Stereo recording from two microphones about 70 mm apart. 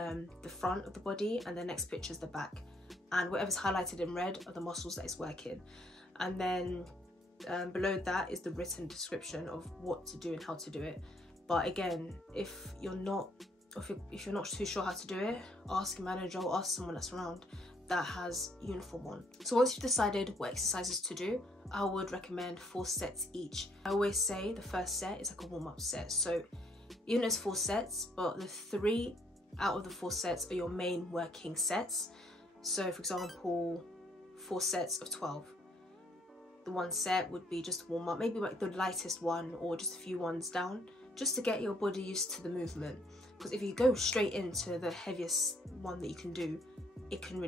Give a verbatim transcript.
um, the front of the body, and the next picture is the back. And whatever's highlighted in red are the muscles that it's working. And then um, below that is the written description of what to do and how to do it. But again, if you're not, if you're, if you're not too sure how to do it, ask a manager or ask someone that's around that has uniform on. So once you've decided what exercises to do, I would recommend four sets each. I always say the first set is like a warm-up set. So even though it's four sets, but the three out of the four sets are your main working sets. So for example, four sets of twelve. The one set would be just warm up, maybe like the lightest one or just a few ones down, just to get your body used to the movement. Because if you go straight into the heaviest one that you can do, it can really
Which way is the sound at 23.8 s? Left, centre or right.
Centre.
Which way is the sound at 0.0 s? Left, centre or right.
Centre.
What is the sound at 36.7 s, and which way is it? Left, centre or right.
Speech, centre.